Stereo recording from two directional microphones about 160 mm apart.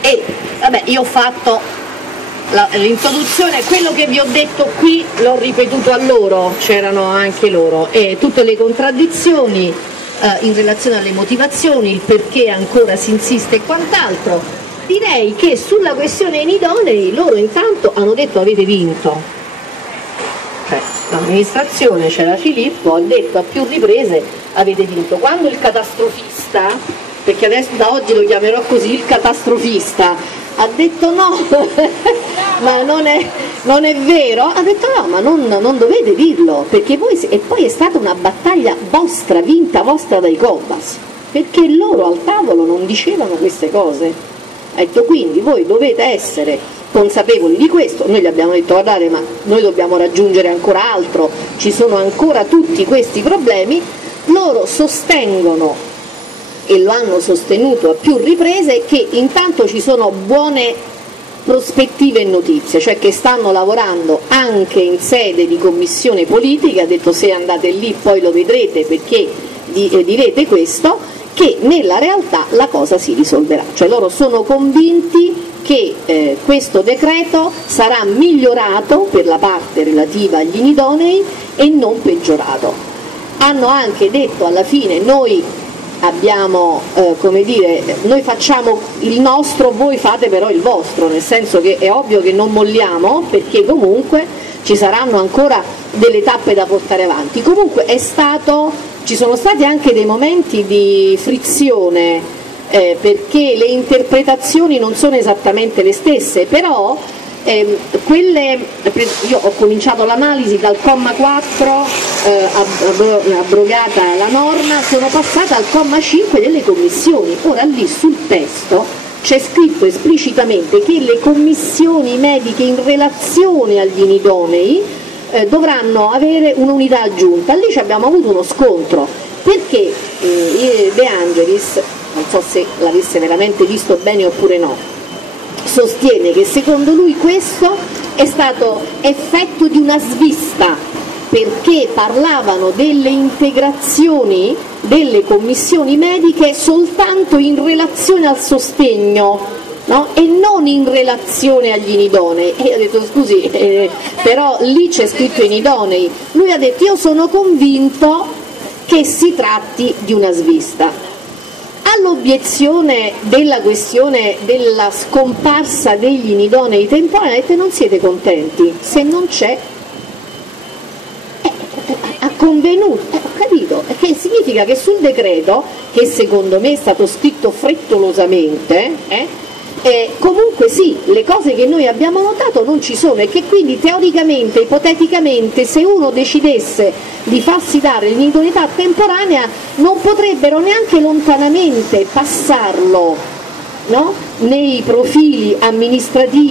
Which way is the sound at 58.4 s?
50° right (ahead or behind).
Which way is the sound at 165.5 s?
45° right (ahead or behind).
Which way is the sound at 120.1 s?
45° right (ahead or behind).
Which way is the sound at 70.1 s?
40° right (ahead or behind).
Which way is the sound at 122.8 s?
45° right (ahead or behind).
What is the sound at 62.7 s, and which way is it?
A woman's voice, 50° right (ahead or behind).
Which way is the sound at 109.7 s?
45° right (ahead or behind).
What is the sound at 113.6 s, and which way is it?
A woman's voice, 50° right (ahead or behind).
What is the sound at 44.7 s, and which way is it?
A woman's voice, 45° right (ahead or behind).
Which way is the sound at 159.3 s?
45° right (ahead or behind).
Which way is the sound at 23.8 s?
25° right (ahead or behind).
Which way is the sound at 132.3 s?
40° right (ahead or behind).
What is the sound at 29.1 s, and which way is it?
Speech, 35° right (ahead or behind).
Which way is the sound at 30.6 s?
45° right (ahead or behind).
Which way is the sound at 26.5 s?
50° right (ahead or behind).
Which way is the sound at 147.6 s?
45° right (ahead or behind).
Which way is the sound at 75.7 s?
40° right (ahead or behind).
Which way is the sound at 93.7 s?
35° right (ahead or behind).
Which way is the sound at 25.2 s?
35° right (ahead or behind).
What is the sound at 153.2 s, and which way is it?
A woman's voice, 45° right (ahead or behind).